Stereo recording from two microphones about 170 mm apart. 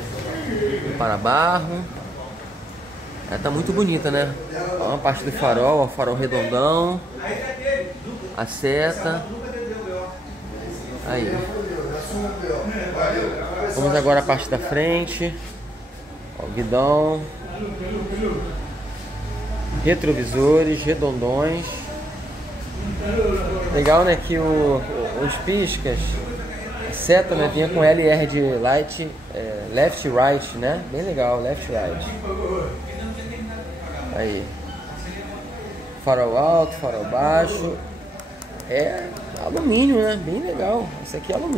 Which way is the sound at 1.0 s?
15° right (ahead or behind).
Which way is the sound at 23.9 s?
15° right (ahead or behind).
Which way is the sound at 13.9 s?
10° right (ahead or behind).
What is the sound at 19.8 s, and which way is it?
A man's voice, 10° right (ahead or behind).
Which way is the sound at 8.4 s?
10° right (ahead or behind).